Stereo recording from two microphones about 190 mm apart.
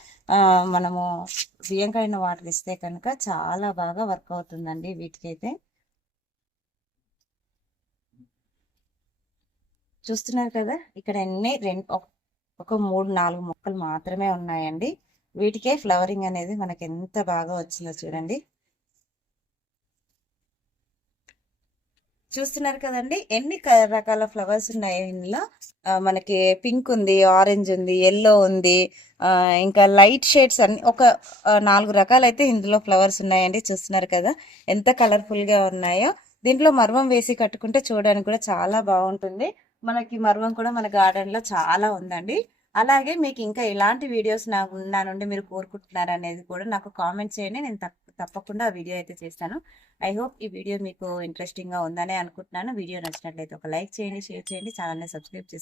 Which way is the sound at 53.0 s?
Centre (ahead or behind).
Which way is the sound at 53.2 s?
15° left (ahead or behind).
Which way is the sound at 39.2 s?
5° left (ahead or behind).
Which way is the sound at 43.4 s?
10° left (ahead or behind).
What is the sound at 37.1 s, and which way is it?
Speech, 25° left (ahead or behind).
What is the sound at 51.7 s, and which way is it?
A woman's voice, 10° left (ahead or behind).